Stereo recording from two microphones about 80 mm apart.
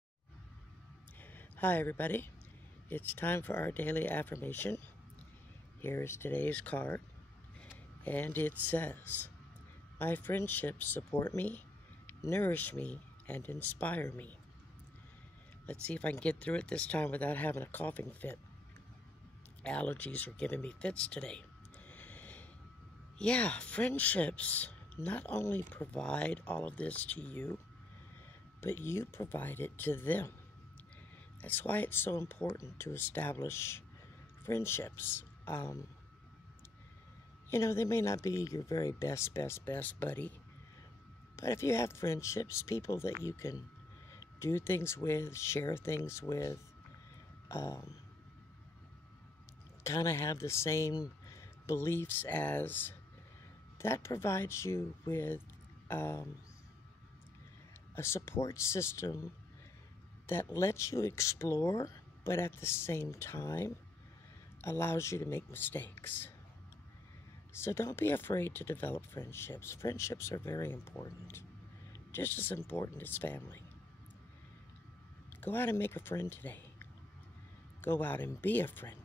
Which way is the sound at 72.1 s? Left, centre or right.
Left.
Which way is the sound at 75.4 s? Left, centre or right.
Left.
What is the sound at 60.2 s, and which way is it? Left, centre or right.
Speech, left.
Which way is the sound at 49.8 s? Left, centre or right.
Left.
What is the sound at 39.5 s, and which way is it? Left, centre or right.
Speech, left.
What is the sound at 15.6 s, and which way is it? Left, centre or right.
Speech, centre.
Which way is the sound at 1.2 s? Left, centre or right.
Left.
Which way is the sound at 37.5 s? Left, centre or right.
Left.